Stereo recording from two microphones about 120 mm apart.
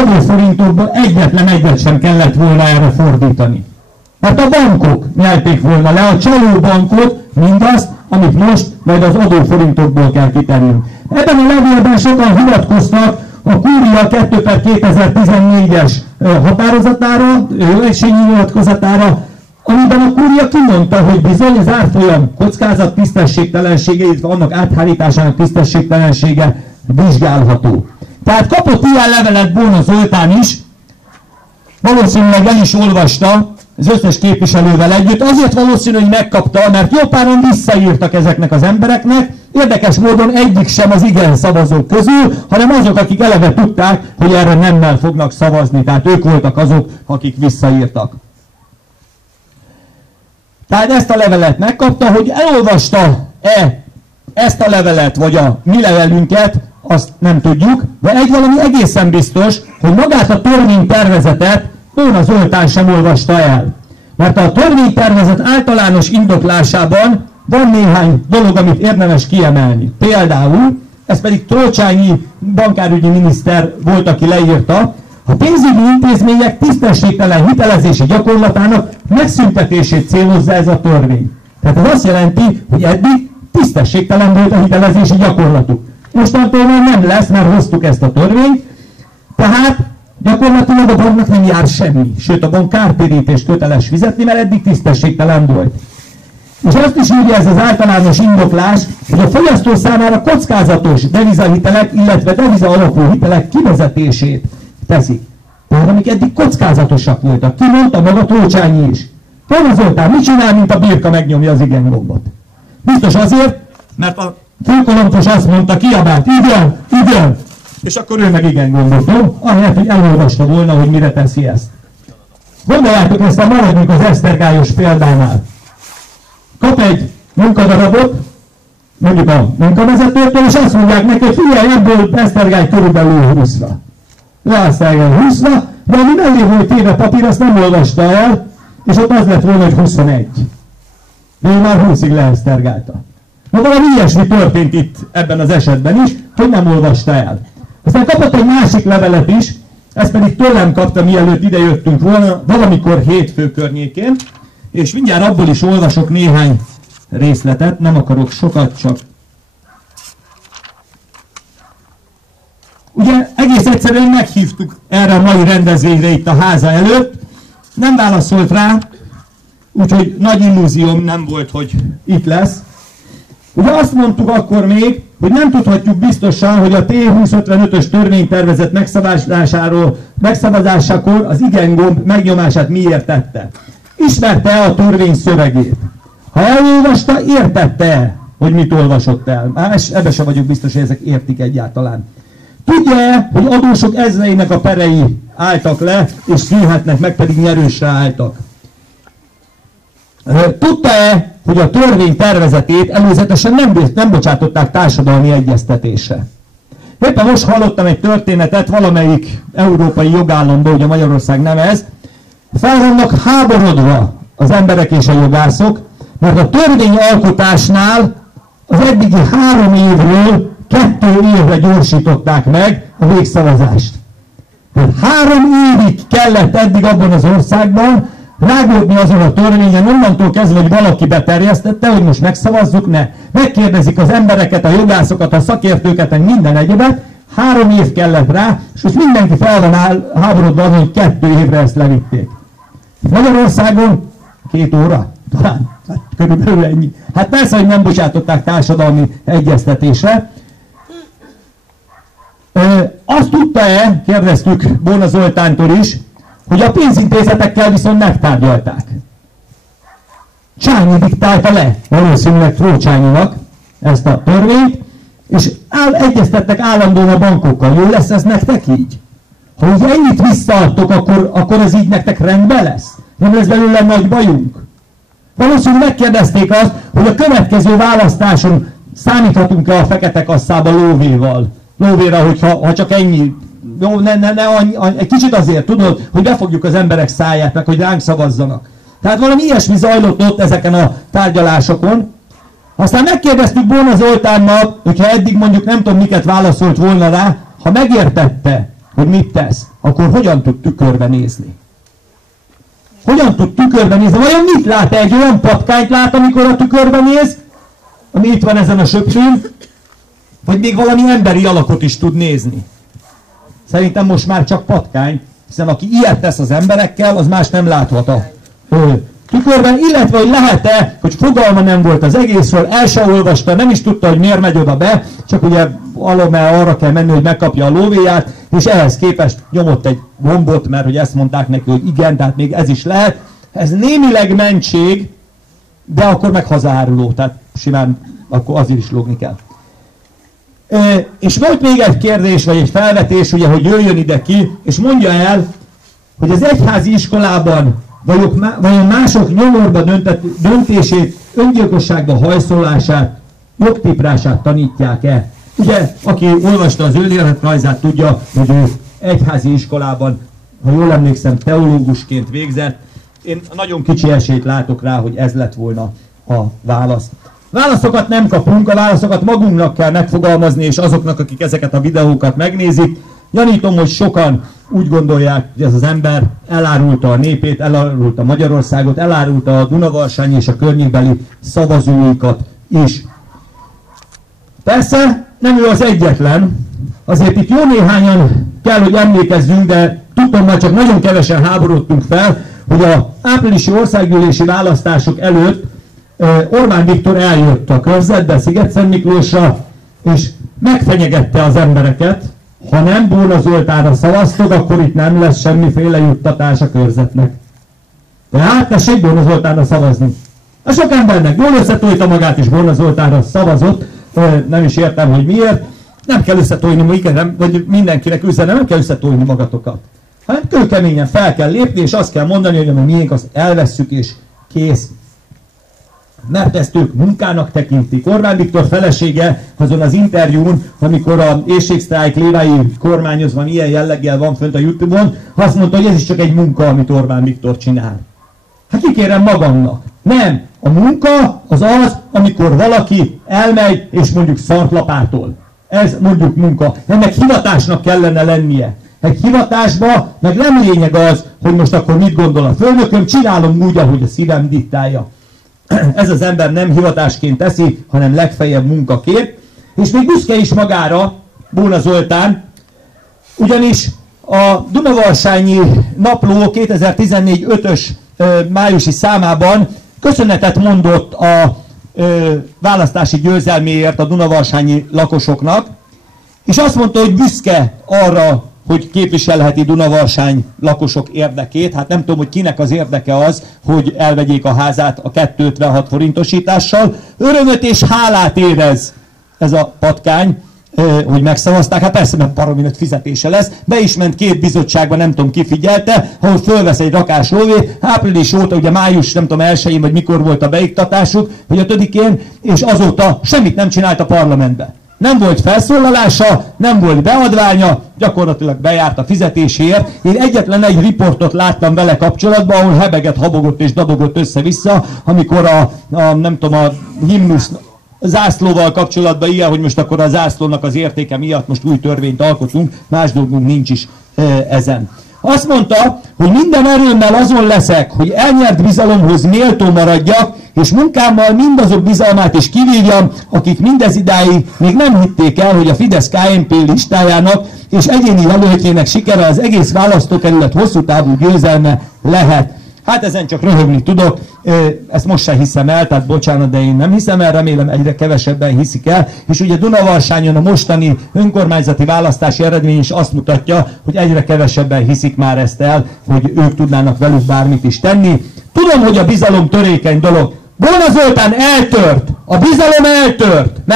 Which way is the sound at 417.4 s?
40° right (ahead or behind).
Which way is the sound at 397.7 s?
15° right (ahead or behind).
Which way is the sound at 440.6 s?
15° right (ahead or behind).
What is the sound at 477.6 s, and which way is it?
A man's voice, 30° right (ahead or behind).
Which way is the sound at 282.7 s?
40° right (ahead or behind).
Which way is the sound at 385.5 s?
15° right (ahead or behind).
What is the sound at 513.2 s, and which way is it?
Speech, 15° right (ahead or behind).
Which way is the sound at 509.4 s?
65° right (ahead or behind).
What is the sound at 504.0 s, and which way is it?
Music, 30° right (ahead or behind).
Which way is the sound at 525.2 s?
35° right (ahead or behind).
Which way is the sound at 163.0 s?
35° right (ahead or behind).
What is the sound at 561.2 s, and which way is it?
A man's voice, 40° right (ahead or behind).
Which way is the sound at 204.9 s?
15° right (ahead or behind).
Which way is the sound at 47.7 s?
30° right (ahead or behind).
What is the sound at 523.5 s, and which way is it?
Speech, 65° right (ahead or behind).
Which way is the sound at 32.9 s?
30° right (ahead or behind).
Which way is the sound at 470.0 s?
30° right (ahead or behind).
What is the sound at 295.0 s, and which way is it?
A man's voice, 35° right (ahead or behind).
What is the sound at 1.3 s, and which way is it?
Speech, 45° right (ahead or behind).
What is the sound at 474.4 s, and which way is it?
Speech, 45° right (ahead or behind).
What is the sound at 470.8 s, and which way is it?
A man's voice, 20° right (ahead or behind).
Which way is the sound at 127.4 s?
10° right (ahead or behind).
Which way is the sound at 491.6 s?
45° right (ahead or behind).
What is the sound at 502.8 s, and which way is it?
Music, 25° right (ahead or behind).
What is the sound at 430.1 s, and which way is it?
Speech, 25° right (ahead or behind).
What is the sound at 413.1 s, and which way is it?
Speech, 10° right (ahead or behind).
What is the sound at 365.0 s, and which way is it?
A man's voice, 20° right (ahead or behind).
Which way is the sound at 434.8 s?
15° right (ahead or behind).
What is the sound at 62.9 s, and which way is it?
A man's voice, 15° right (ahead or behind).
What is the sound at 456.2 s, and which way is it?
A man's voice, 50° right (ahead or behind).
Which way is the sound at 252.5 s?
30° right (ahead or behind).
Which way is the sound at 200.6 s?
25° right (ahead or behind).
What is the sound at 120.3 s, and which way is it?
Speech, 5° right (ahead or behind).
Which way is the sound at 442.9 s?
40° right (ahead or behind).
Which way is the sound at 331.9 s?
30° right (ahead or behind).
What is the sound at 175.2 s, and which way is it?
Speech, 20° right (ahead or behind).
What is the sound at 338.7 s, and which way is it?
A man's voice, 50° right (ahead or behind).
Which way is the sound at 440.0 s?
30° right (ahead or behind).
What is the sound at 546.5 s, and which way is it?
Speech, 60° right (ahead or behind).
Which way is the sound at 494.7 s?
45° right (ahead or behind).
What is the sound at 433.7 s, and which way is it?
Speech, 35° right (ahead or behind).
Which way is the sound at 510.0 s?
50° right (ahead or behind).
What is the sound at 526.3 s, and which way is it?
A man's voice, 45° right (ahead or behind).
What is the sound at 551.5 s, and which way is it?
Speech, 50° right (ahead or behind).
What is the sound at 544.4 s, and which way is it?
A man's voice, 45° right (ahead or behind).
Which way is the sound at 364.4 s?
35° right (ahead or behind).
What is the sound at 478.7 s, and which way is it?
Speech, 60° right (ahead or behind).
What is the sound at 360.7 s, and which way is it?
A man's voice, 10° right (ahead or behind).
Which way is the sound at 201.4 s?
20° right (ahead or behind).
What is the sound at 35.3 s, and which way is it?
Speech, 25° right (ahead or behind).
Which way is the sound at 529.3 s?
45° right (ahead or behind).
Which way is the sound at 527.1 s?
30° right (ahead or behind).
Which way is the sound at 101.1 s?
25° right (ahead or behind).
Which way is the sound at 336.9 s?
50° right (ahead or behind).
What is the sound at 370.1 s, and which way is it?
A man's voice, 15° right (ahead or behind).